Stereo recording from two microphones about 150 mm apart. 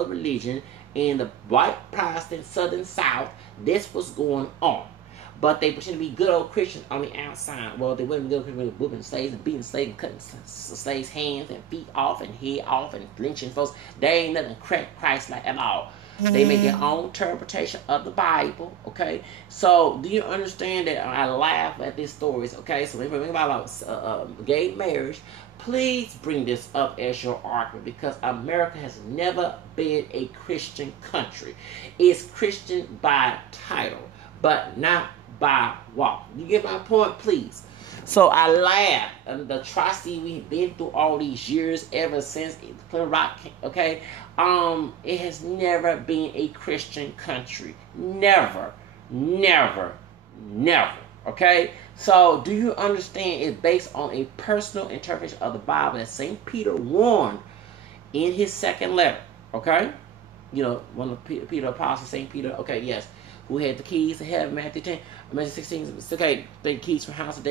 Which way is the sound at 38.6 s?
35° left (ahead or behind).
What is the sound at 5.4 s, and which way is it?
Speech, 45° left (ahead or behind).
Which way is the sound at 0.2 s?
45° left (ahead or behind).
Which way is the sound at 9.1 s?
35° left (ahead or behind).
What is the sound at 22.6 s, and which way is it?
A woman's voice, 45° left (ahead or behind).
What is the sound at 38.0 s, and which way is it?
Speech, 10° left (ahead or behind).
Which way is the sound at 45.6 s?
40° left (ahead or behind).